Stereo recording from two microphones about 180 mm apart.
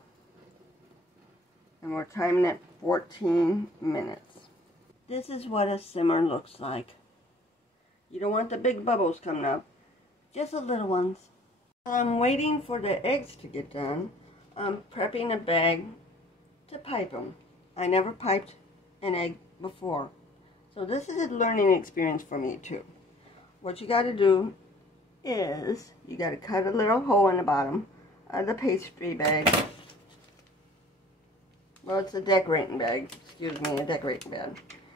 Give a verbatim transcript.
And we're timing it fourteen minutes. This is what a simmer looks like. You don't want the big bubbles coming up, just the little ones. I'm waiting for the eggs to get done. I'm prepping a bag to pipe them. I never piped an egg before, so this is a learning experience for me too. What you got to do is you got to cut a little hole in the bottom of the pastry bag. Well, it's a decorating bag. Excuse me, a decorating bag.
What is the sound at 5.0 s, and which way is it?
Speech, 35° left (ahead or behind).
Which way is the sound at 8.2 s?
35° left (ahead or behind).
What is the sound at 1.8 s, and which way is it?
Speech, 15° left (ahead or behind).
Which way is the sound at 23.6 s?
30° left (ahead or behind).